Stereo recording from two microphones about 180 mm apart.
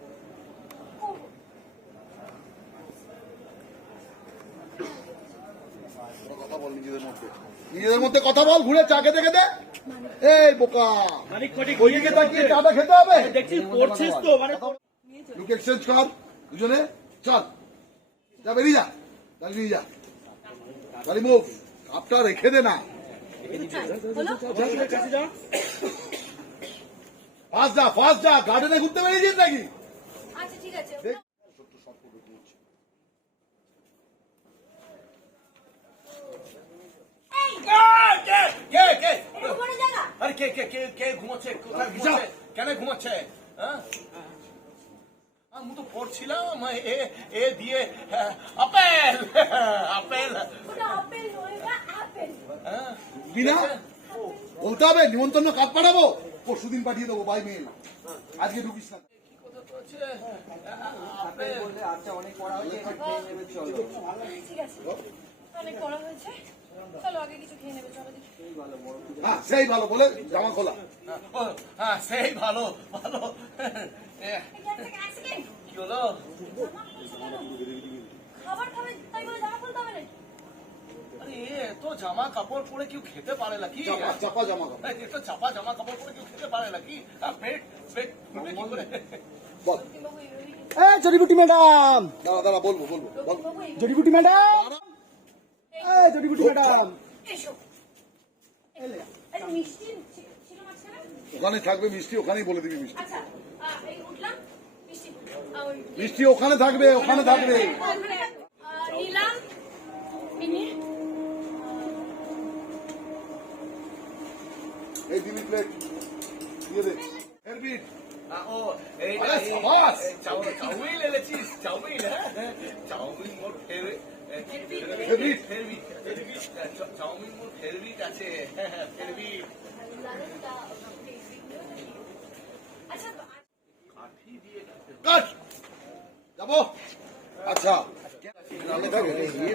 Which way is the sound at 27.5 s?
60° left (ahead or behind).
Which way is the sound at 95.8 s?
55° right (ahead or behind).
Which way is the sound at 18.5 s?
70° left (ahead or behind).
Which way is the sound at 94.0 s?
50° right (ahead or behind).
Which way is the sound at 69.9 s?
65° left (ahead or behind).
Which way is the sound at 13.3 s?
65° left (ahead or behind).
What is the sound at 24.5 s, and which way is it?
A man's voice, 60° left (ahead or behind).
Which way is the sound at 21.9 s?
70° left (ahead or behind).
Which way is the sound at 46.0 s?
5° left (ahead or behind).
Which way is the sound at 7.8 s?
70° left (ahead or behind).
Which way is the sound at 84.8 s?
10° left (ahead or behind).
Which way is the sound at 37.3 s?
10° left (ahead or behind).